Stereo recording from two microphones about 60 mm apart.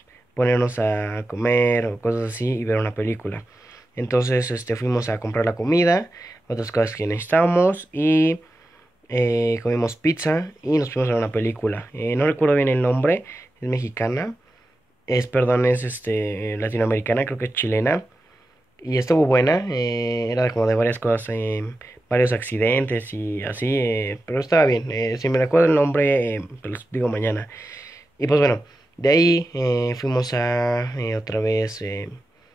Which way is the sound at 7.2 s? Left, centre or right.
Left.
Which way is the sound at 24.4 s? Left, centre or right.
Left.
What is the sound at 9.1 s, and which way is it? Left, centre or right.
Speech, left.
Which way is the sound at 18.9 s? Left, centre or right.
Left.